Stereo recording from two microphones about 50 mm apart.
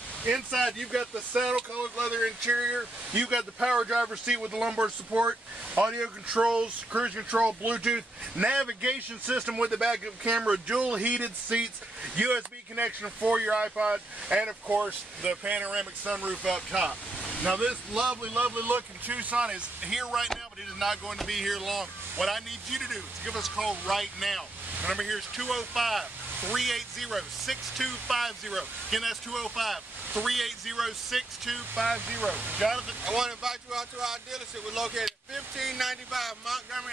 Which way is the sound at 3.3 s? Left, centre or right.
Centre.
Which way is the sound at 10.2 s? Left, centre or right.
Right.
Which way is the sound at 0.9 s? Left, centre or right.
Right.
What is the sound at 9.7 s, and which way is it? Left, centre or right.
Speech, centre.